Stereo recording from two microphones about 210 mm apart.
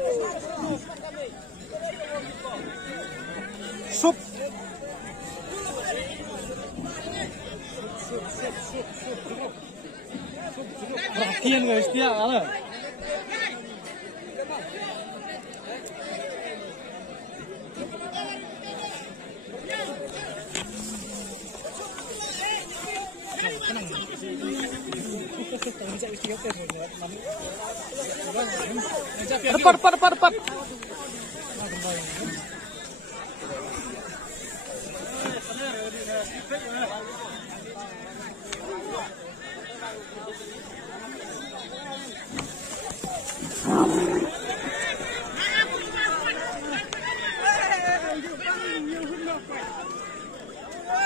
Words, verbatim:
Sup. Perhatian guys, dia ala. Depan, depan, depan, depan.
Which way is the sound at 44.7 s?
55° right (ahead or behind).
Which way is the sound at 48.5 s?
70° right (ahead or behind).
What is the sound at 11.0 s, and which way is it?
Chatter, 50° right (ahead or behind).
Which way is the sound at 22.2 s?
35° right (ahead or behind).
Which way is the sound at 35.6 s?
65° right (ahead or behind).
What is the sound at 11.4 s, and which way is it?
A man's voice, 30° right (ahead or behind).